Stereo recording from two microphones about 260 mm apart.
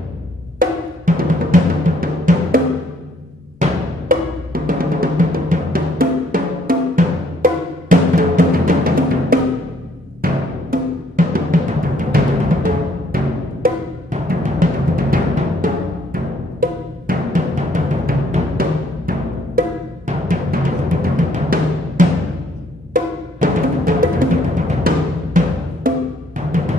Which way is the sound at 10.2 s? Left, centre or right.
Right.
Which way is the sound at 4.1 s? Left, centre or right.
Right.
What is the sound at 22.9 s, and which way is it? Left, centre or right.
Music, right.